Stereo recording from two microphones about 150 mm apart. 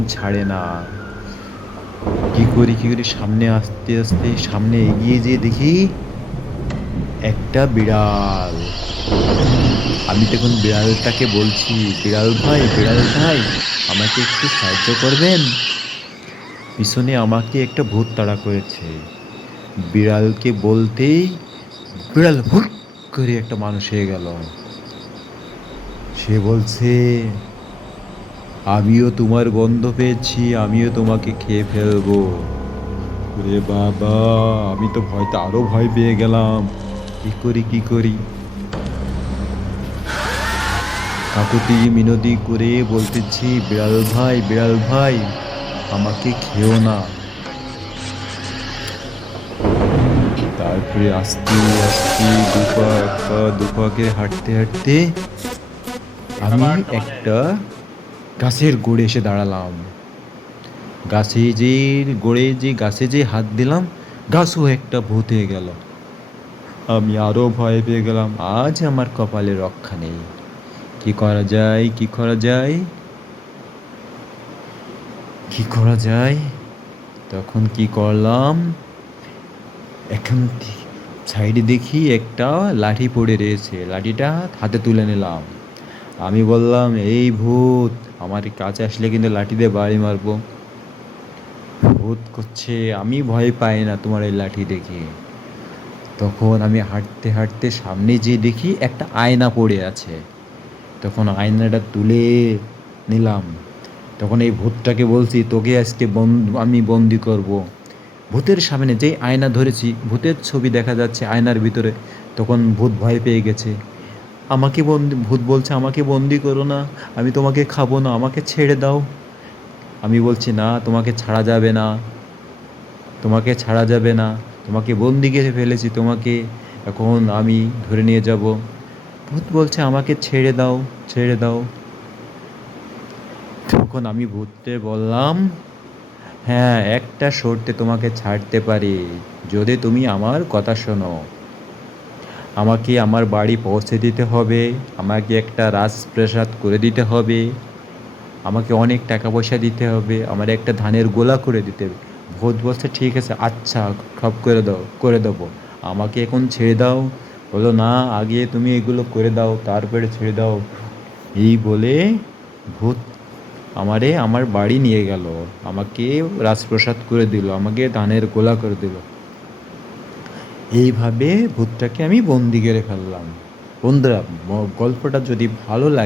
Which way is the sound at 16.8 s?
10° right (ahead or behind).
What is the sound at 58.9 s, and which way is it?
Speech, centre (ahead or behind).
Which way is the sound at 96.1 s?
20° right (ahead or behind).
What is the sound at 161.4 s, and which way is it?
Speech, 10° right (ahead or behind).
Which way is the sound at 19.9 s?
10° right (ahead or behind).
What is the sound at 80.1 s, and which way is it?
Speech, centre (ahead or behind).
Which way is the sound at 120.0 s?
15° right (ahead or behind).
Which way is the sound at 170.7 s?
10° right (ahead or behind).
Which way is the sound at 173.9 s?
20° right (ahead or behind).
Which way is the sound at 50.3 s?
Centre (ahead or behind).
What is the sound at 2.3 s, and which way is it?
Speech, 10° right (ahead or behind).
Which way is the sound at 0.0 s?
10° right (ahead or behind).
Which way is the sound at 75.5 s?
15° right (ahead or behind).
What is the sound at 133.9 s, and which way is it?
Speech, 10° right (ahead or behind).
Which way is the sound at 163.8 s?
10° right (ahead or behind).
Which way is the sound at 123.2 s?
15° right (ahead or behind).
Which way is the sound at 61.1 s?
5° right (ahead or behind).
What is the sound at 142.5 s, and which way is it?
Speech, 15° right (ahead or behind).